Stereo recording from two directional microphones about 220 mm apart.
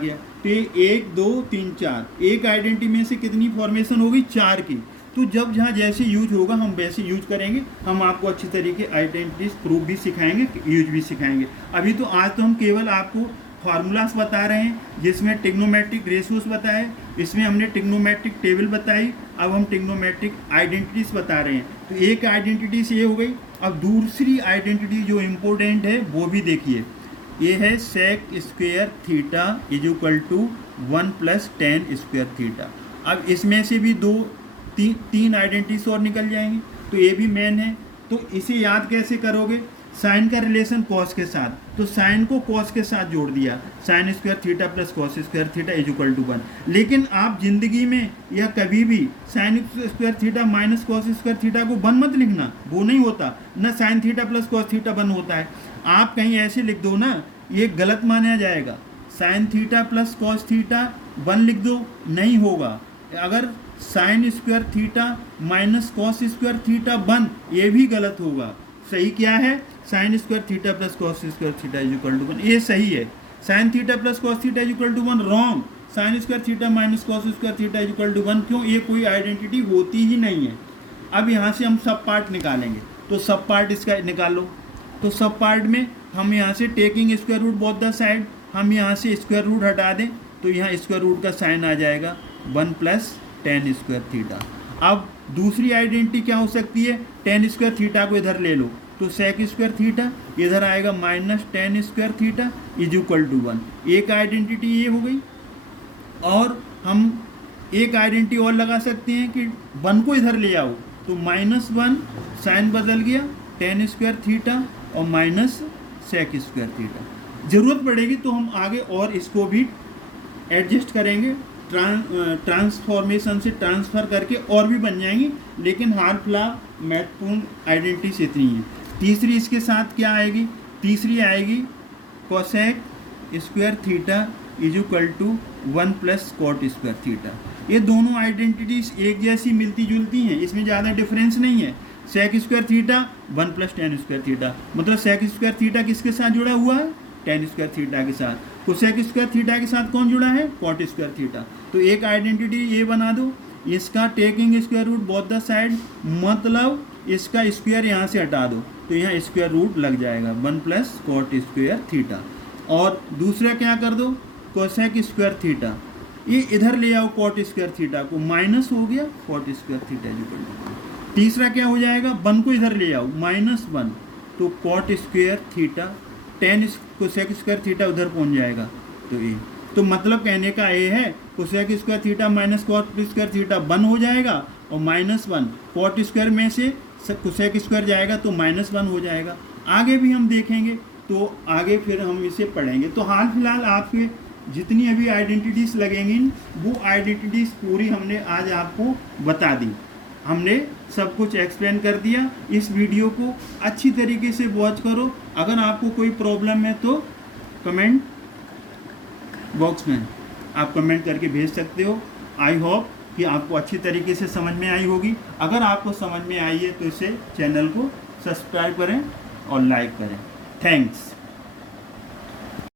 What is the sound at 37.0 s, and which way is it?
Speech, 40° right (ahead or behind).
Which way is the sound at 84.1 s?
50° right (ahead or behind).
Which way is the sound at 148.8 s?
40° right (ahead or behind).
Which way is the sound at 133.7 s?
50° right (ahead or behind).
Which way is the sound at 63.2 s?
40° right (ahead or behind).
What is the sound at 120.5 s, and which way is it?
Speech, 30° right (ahead or behind).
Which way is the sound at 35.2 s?
40° right (ahead or behind).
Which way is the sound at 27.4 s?
45° right (ahead or behind).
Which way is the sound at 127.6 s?
40° right (ahead or behind).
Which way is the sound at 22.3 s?
40° right (ahead or behind).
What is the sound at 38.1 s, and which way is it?
Speech, 30° right (ahead or behind).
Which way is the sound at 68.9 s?
40° right (ahead or behind).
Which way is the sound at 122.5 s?
35° right (ahead or behind).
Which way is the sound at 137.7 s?
50° right (ahead or behind).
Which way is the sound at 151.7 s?
40° right (ahead or behind).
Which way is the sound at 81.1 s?
35° right (ahead or behind).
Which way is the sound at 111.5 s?
35° right (ahead or behind).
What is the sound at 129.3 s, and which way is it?
Speech, 45° right (ahead or behind).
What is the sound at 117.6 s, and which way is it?
Speech, 35° right (ahead or behind).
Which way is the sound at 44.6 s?
40° right (ahead or behind).